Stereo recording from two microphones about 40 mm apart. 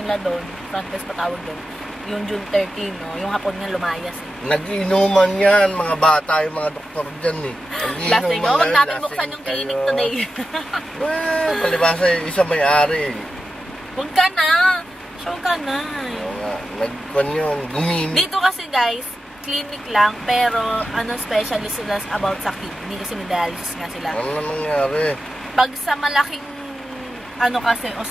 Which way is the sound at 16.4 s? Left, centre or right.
Centre.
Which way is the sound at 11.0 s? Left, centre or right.
Left.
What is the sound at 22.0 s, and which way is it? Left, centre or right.
Speech, centre.